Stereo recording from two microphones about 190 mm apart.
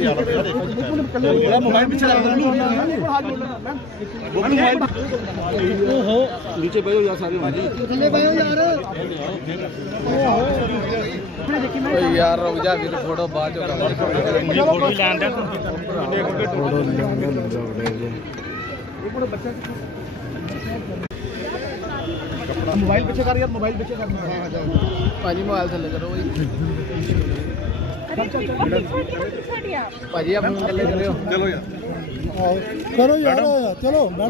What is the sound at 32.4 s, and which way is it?
Speech, 45° left (ahead or behind).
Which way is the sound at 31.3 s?
60° left (ahead or behind).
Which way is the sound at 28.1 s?
35° right (ahead or behind).